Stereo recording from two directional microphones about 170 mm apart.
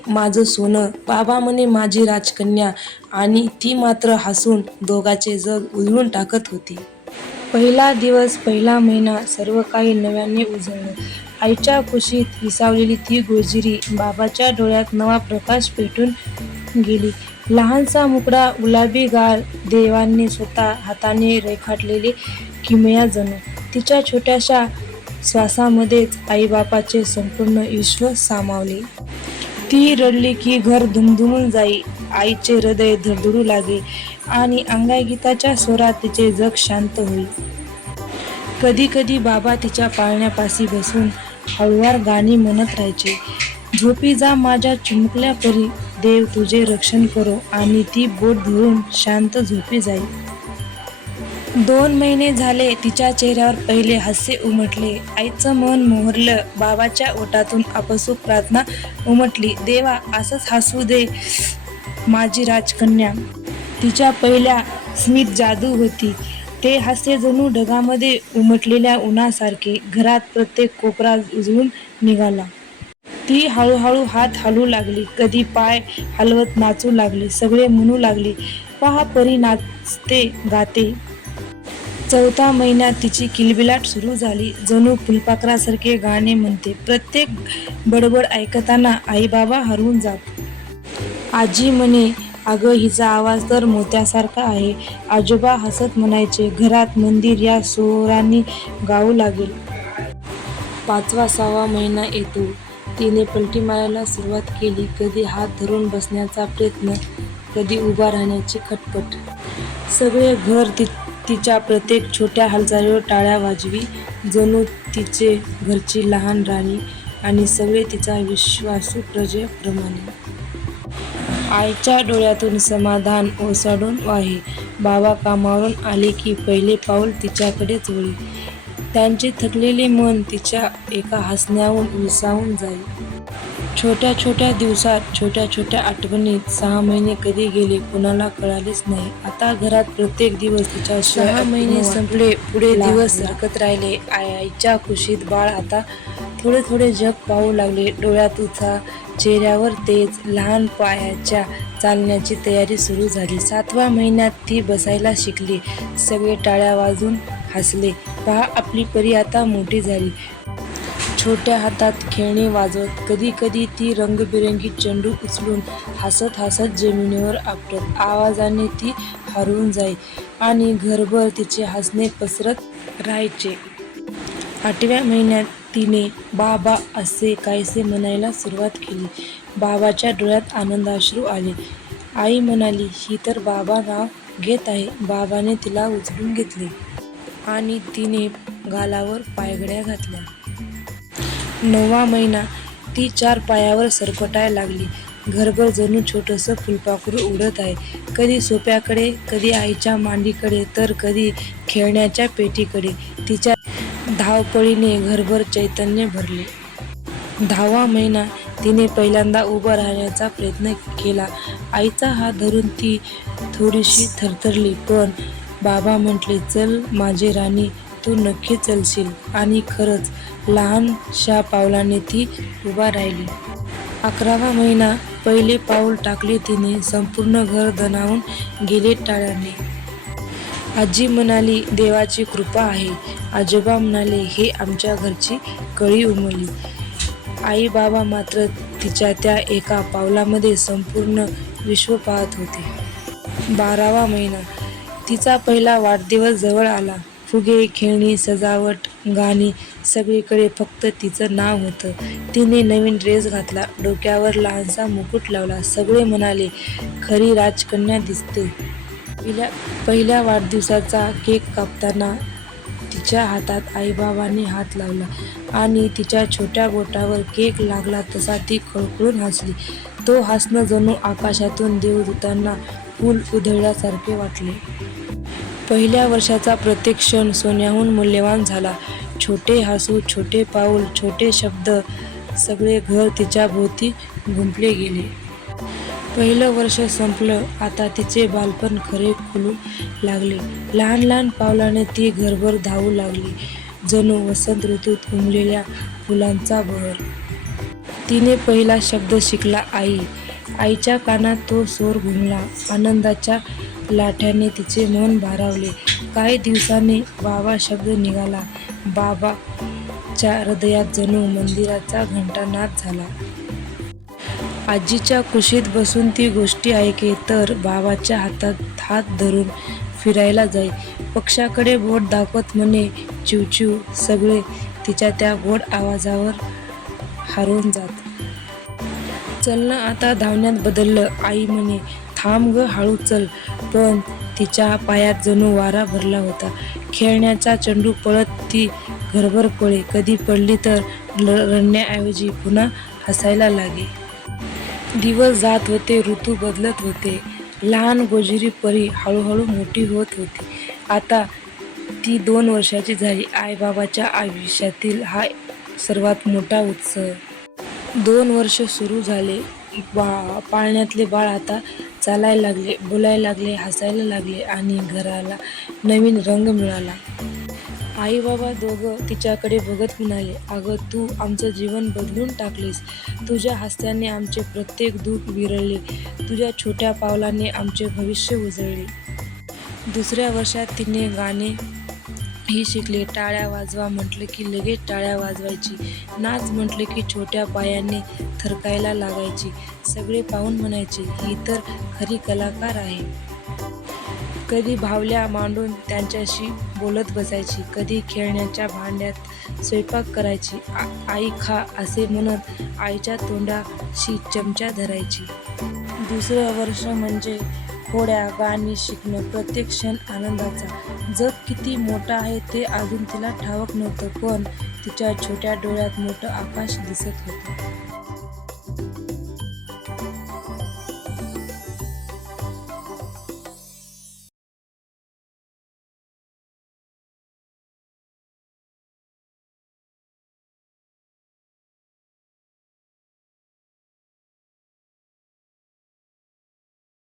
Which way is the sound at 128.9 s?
40° left (ahead or behind).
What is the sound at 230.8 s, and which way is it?
Speech, 55° left (ahead or behind).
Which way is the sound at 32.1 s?
45° left (ahead or behind).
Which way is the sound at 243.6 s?
55° left (ahead or behind).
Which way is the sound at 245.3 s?
45° left (ahead or behind).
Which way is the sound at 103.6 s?
30° left (ahead or behind).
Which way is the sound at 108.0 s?
30° left (ahead or behind).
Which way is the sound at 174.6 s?
45° left (ahead or behind).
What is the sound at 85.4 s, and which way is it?
Speech, 50° left (ahead or behind).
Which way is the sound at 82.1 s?
35° left (ahead or behind).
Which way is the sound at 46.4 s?
45° left (ahead or behind).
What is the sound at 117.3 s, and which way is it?
Speech, 45° left (ahead or behind).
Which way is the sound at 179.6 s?
40° left (ahead or behind).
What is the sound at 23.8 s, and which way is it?
Speech, 25° left (ahead or behind).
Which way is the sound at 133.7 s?
40° left (ahead or behind).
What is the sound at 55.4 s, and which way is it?
A woman's voice, 45° left (ahead or behind).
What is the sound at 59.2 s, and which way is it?
A woman's voice, 50° left (ahead or behind).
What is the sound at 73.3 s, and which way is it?
Speech, 40° left (ahead or behind).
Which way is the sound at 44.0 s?
45° left (ahead or behind).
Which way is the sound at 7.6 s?
20° left (ahead or behind).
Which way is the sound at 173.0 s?
35° left (ahead or behind).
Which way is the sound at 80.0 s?
45° left (ahead or behind).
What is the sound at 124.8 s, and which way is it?
Speech, 35° left (ahead or behind).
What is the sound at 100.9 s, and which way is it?
A woman's voice, 25° left (ahead or behind).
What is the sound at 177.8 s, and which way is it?
Speech, 45° left (ahead or behind).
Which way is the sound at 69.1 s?
45° left (ahead or behind).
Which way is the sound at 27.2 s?
10° left (ahead or behind).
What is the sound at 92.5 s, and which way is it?
A woman's voice, 25° left (ahead or behind).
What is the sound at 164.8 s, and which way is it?
Speech, 35° left (ahead or behind).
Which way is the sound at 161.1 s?
35° left (ahead or behind).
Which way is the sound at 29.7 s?
40° left (ahead or behind).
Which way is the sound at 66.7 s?
45° left (ahead or behind).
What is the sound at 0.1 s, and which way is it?
Speech, 25° left (ahead or behind).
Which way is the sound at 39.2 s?
65° left (ahead or behind).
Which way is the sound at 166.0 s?
35° left (ahead or behind).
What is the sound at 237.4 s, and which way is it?
Speech, 50° left (ahead or behind).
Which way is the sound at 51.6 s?
40° left (ahead or behind).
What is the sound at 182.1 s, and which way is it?
Speech, 40° left (ahead or behind).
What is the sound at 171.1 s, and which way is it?
Speech, 35° left (ahead or behind).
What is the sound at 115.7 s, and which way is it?
Speech, 45° left (ahead or behind).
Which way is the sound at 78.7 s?
45° left (ahead or behind).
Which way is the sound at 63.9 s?
35° left (ahead or behind).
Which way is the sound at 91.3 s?
20° left (ahead or behind).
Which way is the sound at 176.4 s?
40° left (ahead or behind).